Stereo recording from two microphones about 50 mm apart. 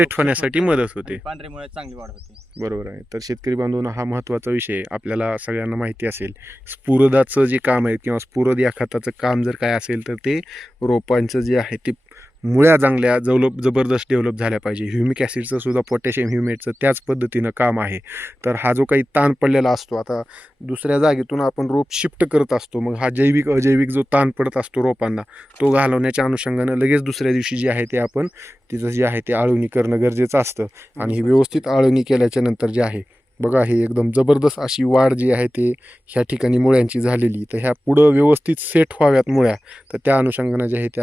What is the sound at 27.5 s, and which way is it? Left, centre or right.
Speech, right.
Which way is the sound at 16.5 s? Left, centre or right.
Right.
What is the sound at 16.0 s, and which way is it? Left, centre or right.
Speech, right.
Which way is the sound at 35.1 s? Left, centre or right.
Right.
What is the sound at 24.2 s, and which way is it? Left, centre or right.
Speech, right.